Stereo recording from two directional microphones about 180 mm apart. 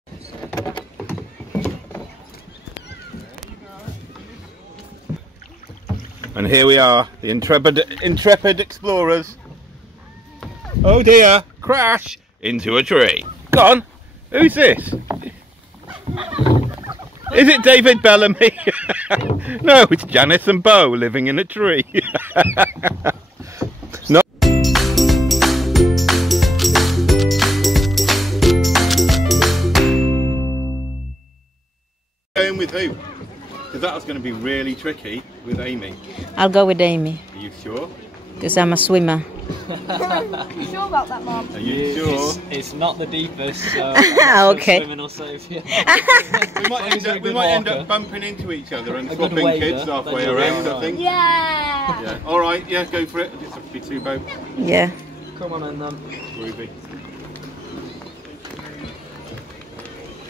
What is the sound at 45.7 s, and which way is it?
A man's voice, 5° right (ahead or behind).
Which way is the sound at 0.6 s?
20° left (ahead or behind).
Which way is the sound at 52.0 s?
5° right (ahead or behind).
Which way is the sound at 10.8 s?
40° right (ahead or behind).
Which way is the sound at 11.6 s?
15° right (ahead or behind).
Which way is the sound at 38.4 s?
10° right (ahead or behind).